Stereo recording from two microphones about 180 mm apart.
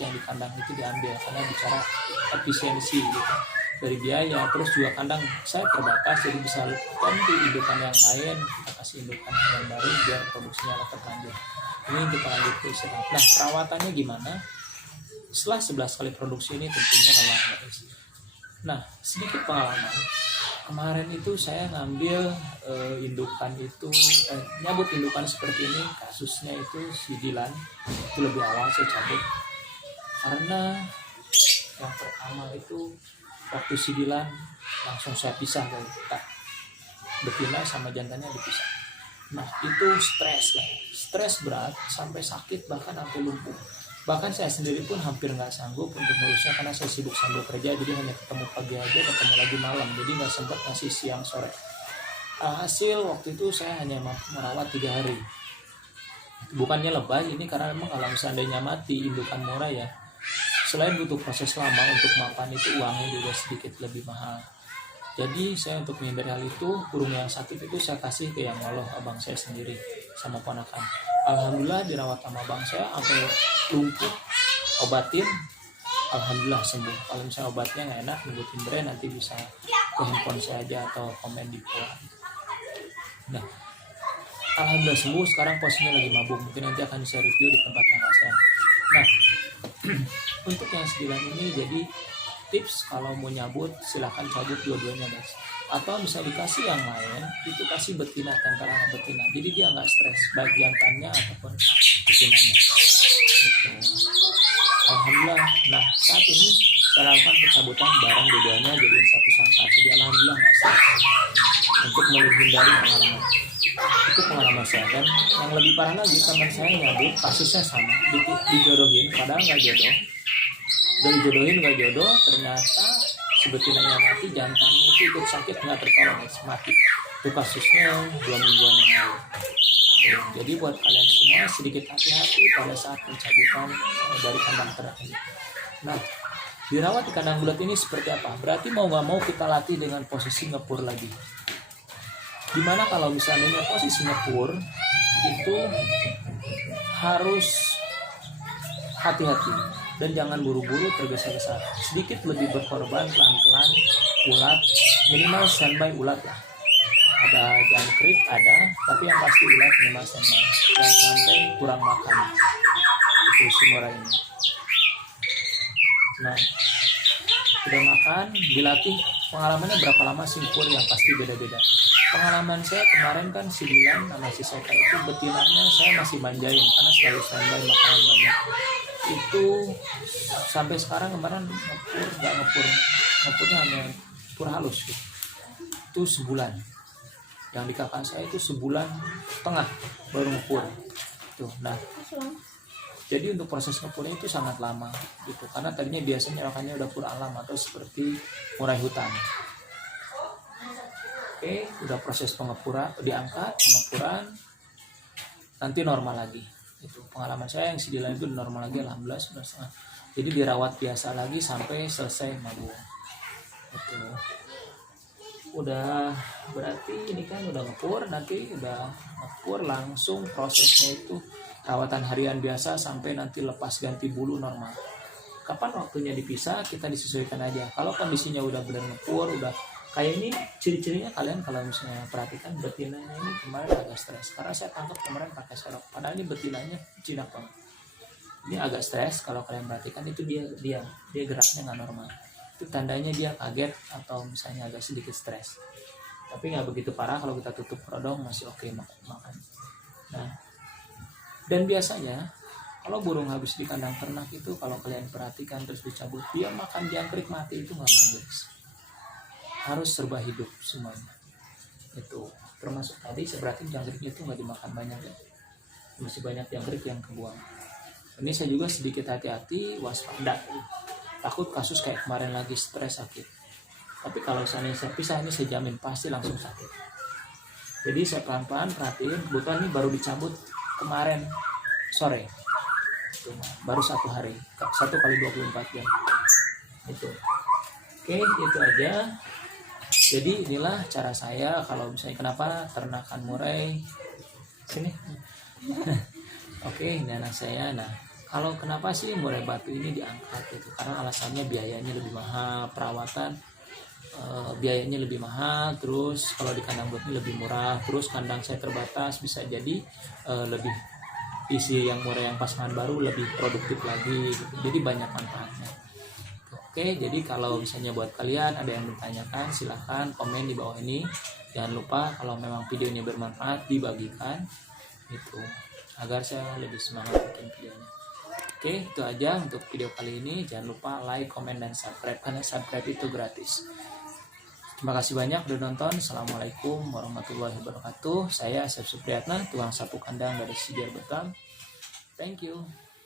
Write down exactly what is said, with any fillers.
yang di kandang itu diambil karena bicara efisiensi gitu dari biaya. Terus juga kandang saya terbatas, jadi bisa ganti indukan yang lain, kita kasih indukan yang baru biar produksinya tetap lanjut. Ini kita lanjut ke istirahat. Nah, perawatannya gimana? Setelah sebelas kali produksi ini tentunya lelah guys. Nah, sedikit pengalaman. Kemarin itu saya ngambil uh, indukan itu, eh, nyabut indukan seperti ini, kasusnya itu si Dilan, itu lebih awal saya cabut. Karena yang pertama itu waktu si Dilan langsung saya pisah dari kita, betina sama jantannya dipisah. Nah itu stres lah, stres berat sampai sakit bahkan sampai lumpuh. Bahkan saya sendiri pun hampir nggak sanggup untuk ngurusnya karena saya sibuk sambil kerja, jadi hanya ketemu pagi aja, ketemu lagi malam, jadi nggak sempat ngasih siang sore. Hasil waktu itu saya hanya merawat tiga hari. Bukannya lebay ini, karena memang kalau seandainya mati indukan murah ya, selain butuh proses lama untuk mapan itu uangnya juga sedikit lebih mahal. Jadi saya untuk menghindari hal itu, burung yang sakit itu saya kasih ke yang ngoloh, abang saya sendiri sama ponakan. Alhamdulillah dirawat sama abang saya sampai lumpuh, obatin, alhamdulillah sembuh. Kalau misalnya obatnya nggak enak, nyebutin brand nanti bisa ke handphone saya aja atau komen di bawah. Nah, alhamdulillah sembuh. Sekarang posisinya lagi mabuk, mungkin nanti akan saya review di tempat kakak saya. Nah, untuk yang sembilan ini jadi tips kalau mau nyabut silahkan cabut dua-duanya guys. Atau bisa dikasih yang lain, itu kasih betina, tempel sama betina, jadi dia nggak stres baik jantannya ataupun betinanya gitu. Alhamdulillah. Nah saat ini saya lakukan pencabutan bareng dua-duanya jadiin satu sangkar, jadi alhamdulillah nggak stres untuk menghindari pengalaman itu pengalaman saya. Dan yang lebih parah lagi, teman saya nyabut kasusnya sama, dijodohin padahal nggak jodoh, dan dijodohin nggak jodoh, ternyata sebetinanya mati, jantannya itu ikut sakit nggak tertolong guys, mati. Itu kasusnya dua mingguan yang lalu. Tuh, jadi buat kalian semua sedikit hati-hati pada saat pencabutan dari kandang ternak ini. Nah, dirawat di kandang bulat ini seperti apa? Berarti mau nggak mau kita latih dengan posisi ngepur lagi. Dimana kalau misalnya posisi ngepur itu harus hati-hati dan jangan buru-buru tergesa-gesa, sedikit lebih berkorban, pelan-pelan. Ulat minimal standby ulat lah, ada jangkrik ada, tapi yang pasti ulat minimal standby, jangan sampai kurang makan itu si mora ini. Nah sudah makan, dilatih. Pengalamannya berapa lama sih pur yang pasti beda-beda. Pengalaman saya kemarin kan si Dilan sama si Seka itu betinanya saya masih manjain karena selalu standby makanan banyak. Itu sampai sekarang kemarin ngepur nggak ngepur ngepurnya hanya pur halus gitu. Itu sebulan Yang di kakak saya itu sebulan setengah baru ngepur. Tuh, nah. Jadi untuk proses ngepurnya itu sangat lama gitu. Karena tadinya biasanya rokannya udah pur alam atau seperti murai hutan. Oke, udah proses pengepuran, diangkat, pengepuran, nanti normal lagi. Itu pengalaman saya yang sembilan itu normal lagi, alhamdulillah sembilan setengah. Jadi dirawat biasa lagi sampai selesai mabung. Itu udah berarti ini kan udah ngepur, nanti udah ngepur langsung prosesnya itu rawatan harian biasa sampai nanti lepas ganti bulu normal. Kapan waktunya dipisah kita disesuaikan aja. Kalau kondisinya udah benar ngepur, udah kayak ini ciri-cirinya kalian kalau misalnya perhatikan betinanya ini kemarin agak stres. Karena saya tangkap kemarin pakai serok. Padahal ini betinanya jinak banget. Ini agak stres kalau kalian perhatikan itu dia dia dia geraknya nggak normal. Itu tandanya dia kaget atau misalnya agak sedikit stres. Tapi nggak begitu parah kalau kita tutup rodong masih oke makan. Nah. Dan biasanya kalau burung habis di kandang ternak itu kalau kalian perhatikan terus dicabut, dia makan jangkrik mati itu nggak mau guys. Harus serba hidup semuanya. Itu termasuk tadi seberarti jangkriknya itu nggak dimakan banyak ya. Masih banyak jangkrik yang kebuang. Ini saya juga sedikit hati-hati, waspada. Takut kasus kayak kemarin lagi stres sakit. Tapi kalau seandainya saya pisah ini saya jamin pasti langsung sakit. Jadi saya pelan-pelan perhatiin, kebetulan ini baru dicabut kemarin sore itu baru satu hari satu kali dua puluh empat jam itu. Oke, itu aja. Jadi inilah cara saya kalau misalnya kenapa ternakan murai sini. Oke, ini anak saya. Nah, kalau kenapa sih murai batu ini diangkat itu karena alasannya biayanya lebih mahal, perawatan Uh, biayanya lebih mahal, terus kalau di kandang buat ini lebih murah, terus kandang saya terbatas, bisa jadi uh, lebih isi yang murah yang pasangan baru lebih produktif lagi gitu. Jadi banyak manfaatnya. Oke, jadi kalau misalnya buat kalian ada yang bertanyakan silahkan komen di bawah ini. Jangan lupa kalau memang videonya bermanfaat dibagikan itu agar saya lebih semangat bikin videonya. Oke, itu aja untuk video kali ini. Jangan lupa like, komen, dan subscribe karena subscribe itu gratis. Terima kasih banyak udah nonton. Assalamualaikum warahmatullahi wabarakatuh. Saya Asep Supriyatna, tukang sapu kandang dari Sijar Betam. Thank you.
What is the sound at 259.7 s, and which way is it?
Speech, 20° right (ahead or behind).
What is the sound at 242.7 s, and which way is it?
Speech, 20° right (ahead or behind).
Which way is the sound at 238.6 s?
20° right (ahead or behind).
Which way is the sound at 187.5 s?
20° right (ahead or behind).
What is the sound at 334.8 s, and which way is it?
Speech, 20° right (ahead or behind).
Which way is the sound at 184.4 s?
20° right (ahead or behind).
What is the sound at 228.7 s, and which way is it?
Speech, 20° right (ahead or behind).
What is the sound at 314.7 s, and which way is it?
Speech, 20° right (ahead or behind).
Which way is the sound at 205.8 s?
25° right (ahead or behind).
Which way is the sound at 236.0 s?
20° right (ahead or behind).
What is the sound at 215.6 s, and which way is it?
Speech, 15° right (ahead or behind).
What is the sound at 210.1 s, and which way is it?
Speech, 20° right (ahead or behind).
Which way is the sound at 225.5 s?
15° right (ahead or behind).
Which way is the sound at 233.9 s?
20° right (ahead or behind).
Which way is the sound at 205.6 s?
20° right (ahead or behind).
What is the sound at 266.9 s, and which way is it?
Speech, 20° right (ahead or behind).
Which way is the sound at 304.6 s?
20° right (ahead or behind).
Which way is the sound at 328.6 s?
25° right (ahead or behind).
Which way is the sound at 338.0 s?
20° right (ahead or behind).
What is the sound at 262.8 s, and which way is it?
Speech, 15° right (ahead or behind).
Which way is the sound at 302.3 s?
20° right (ahead or behind).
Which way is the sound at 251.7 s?
20° right (ahead or behind).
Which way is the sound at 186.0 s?
20° right (ahead or behind).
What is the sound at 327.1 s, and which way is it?
Speech, centre (ahead or behind).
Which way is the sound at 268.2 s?
20° right (ahead or behind).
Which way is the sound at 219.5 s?
20° right (ahead or behind).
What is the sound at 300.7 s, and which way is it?
Speech, 20° right (ahead or behind).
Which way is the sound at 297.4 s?
20° right (ahead or behind).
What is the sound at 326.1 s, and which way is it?
Speech, 25° right (ahead or behind).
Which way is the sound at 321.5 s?
20° right (ahead or behind).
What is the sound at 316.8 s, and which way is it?
Speech, 25° right (ahead or behind).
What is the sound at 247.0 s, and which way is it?
Speech, 15° right (ahead or behind).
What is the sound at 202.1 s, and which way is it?
Speech, 20° right (ahead or behind).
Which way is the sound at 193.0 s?
20° right (ahead or behind).